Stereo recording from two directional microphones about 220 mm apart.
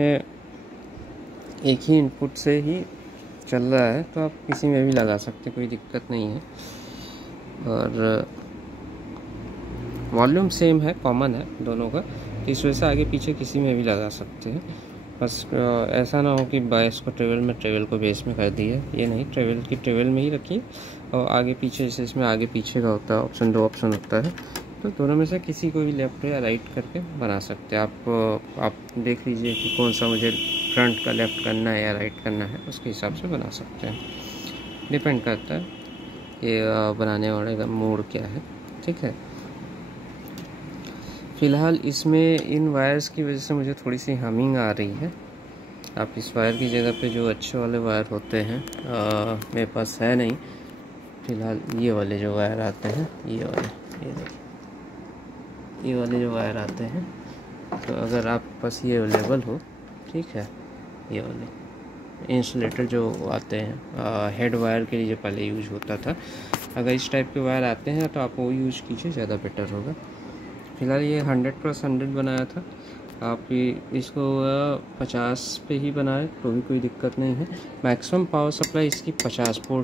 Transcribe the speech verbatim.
एक ही इनपुट से ही चल रहा है, तो आप किसी में भी लगा सकते, कोई दिक्कत नहीं है। और वॉल्यूम सेम है, कॉमन है दोनों का, इस वजह से आगे पीछे किसी में भी लगा सकते हैं। बस ऐसा ना हो कि बायस को ट्रेवल में, ट्रेवल को बेस में कर दिए, ये नहीं, ट्रेवल की ट्रेवल में ही रखिए। और आगे पीछे, जैसे इसमें आगे पीछे का होता है ऑप्शन, दो ऑप्शन होता है, तो दोनों में से किसी को भी लेफ़्ट या राइट करके बना सकते हैं आप। आप देख लीजिए कि कौन सा मुझे फ्रंट का लेफ़्ट करना है या राइट करना है, उसके हिसाब से बना सकते हैं, डिपेंड करता है ये बनाने वाले का मोड क्या है। ठीक है, फ़िलहाल इसमें इन वायर्स की वजह से मुझे थोड़ी सी हमिंग आ रही है। आप इस वायर की जगह पे जो अच्छे वाले वायर होते हैं, आ, मेरे पास है नहीं फ़िलहाल, ये वाले जो वायर आते हैं, ये वाले, ये देखिए ये वाले जो वायर आते हैं, तो अगर आपके पास ये अवेलेबल हो, ठीक है, ये वाले इंसुलेटर जो आते हैं हेड वायर के लिए जो पहले यूज होता था, अगर इस टाइप के वायर आते हैं तो आप वो यूज़ कीजिए, ज़्यादा बेटर होगा। फ़िलहाल ये हंड्रेड प्लस हंड्रेड बनाया था, आप इसको पचास पे ही बनाए तो भी कोई दिक्कत नहीं है। मैक्सिमम पावर सप्लाई इसकी पचास वोल्ट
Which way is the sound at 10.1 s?
15° right (ahead or behind).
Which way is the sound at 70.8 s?
Centre (ahead or behind).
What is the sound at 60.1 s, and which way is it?
Speech, centre (ahead or behind).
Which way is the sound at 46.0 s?
20° right (ahead or behind).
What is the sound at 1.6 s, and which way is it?
Speech, 20° right (ahead or behind).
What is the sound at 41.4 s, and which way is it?
Speech, 25° right (ahead or behind).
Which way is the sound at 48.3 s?
5° right (ahead or behind).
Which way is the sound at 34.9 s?
20° right (ahead or behind).